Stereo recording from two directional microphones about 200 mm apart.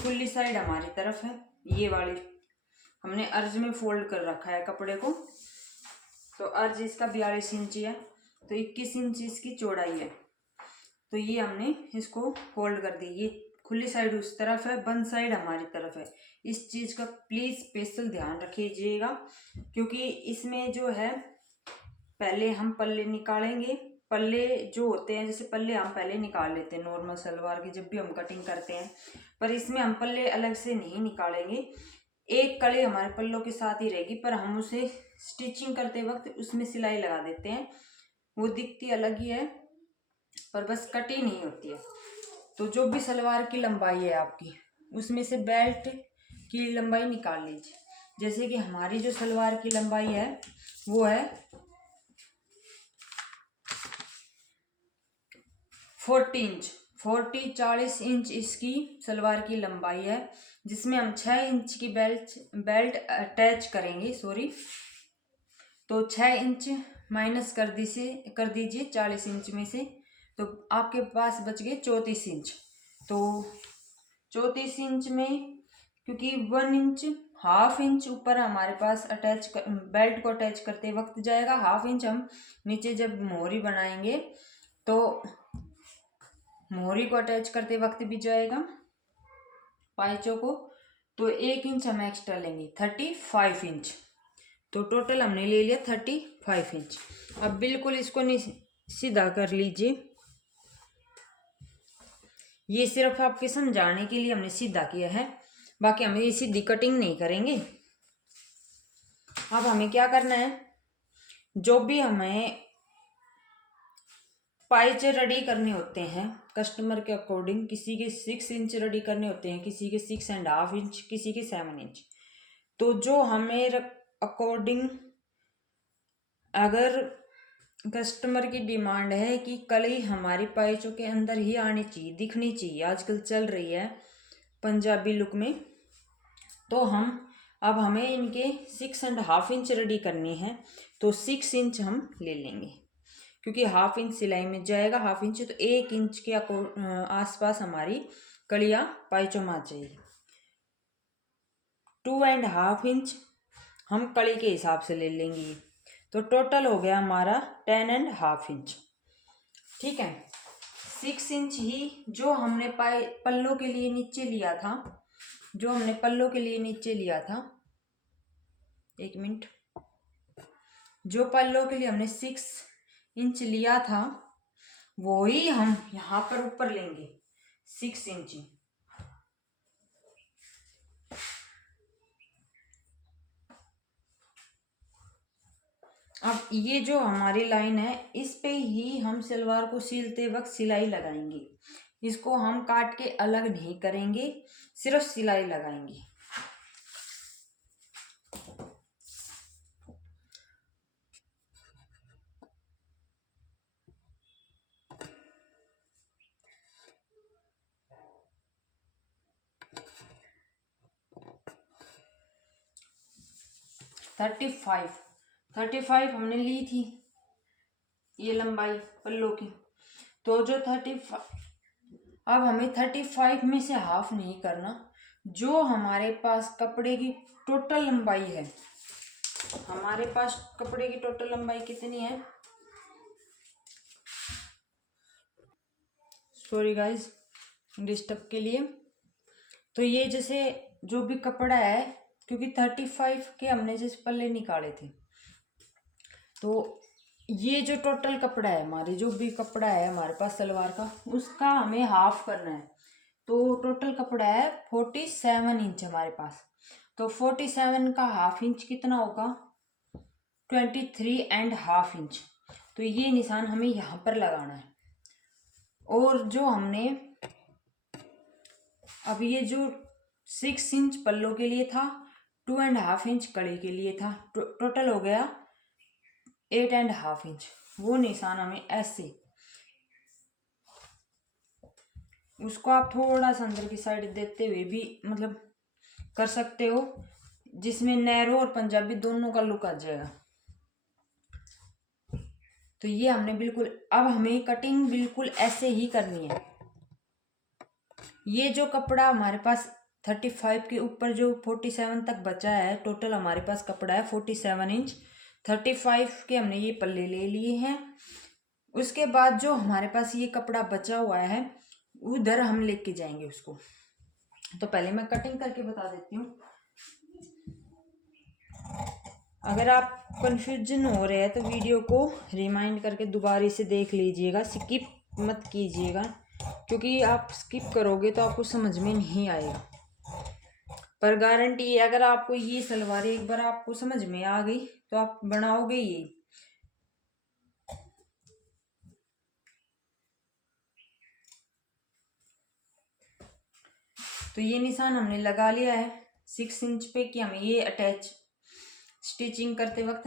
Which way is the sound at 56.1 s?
45° left (ahead or behind).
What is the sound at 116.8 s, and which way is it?
Speech, 40° left (ahead or behind).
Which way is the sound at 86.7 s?
50° left (ahead or behind).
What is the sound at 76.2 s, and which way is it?
Speech, 45° left (ahead or behind).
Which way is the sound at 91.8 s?
40° left (ahead or behind).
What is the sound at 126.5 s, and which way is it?
A woman's voice, 35° left (ahead or behind).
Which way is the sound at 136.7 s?
35° left (ahead or behind).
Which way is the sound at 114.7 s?
40° left (ahead or behind).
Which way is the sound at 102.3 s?
40° left (ahead or behind).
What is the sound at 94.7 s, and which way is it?
A woman's voice, 40° left (ahead or behind).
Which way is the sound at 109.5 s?
40° left (ahead or behind).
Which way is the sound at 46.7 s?
50° left (ahead or behind).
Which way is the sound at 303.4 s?
40° left (ahead or behind).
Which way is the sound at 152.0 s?
35° left (ahead or behind).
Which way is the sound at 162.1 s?
45° left (ahead or behind).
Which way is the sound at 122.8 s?
35° left (ahead or behind).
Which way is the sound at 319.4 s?
40° left (ahead or behind).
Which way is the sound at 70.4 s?
45° left (ahead or behind).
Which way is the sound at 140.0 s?
30° left (ahead or behind).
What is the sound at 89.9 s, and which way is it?
Speech, 40° left (ahead or behind).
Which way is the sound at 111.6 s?
35° left (ahead or behind).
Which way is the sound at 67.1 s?
45° left (ahead or behind).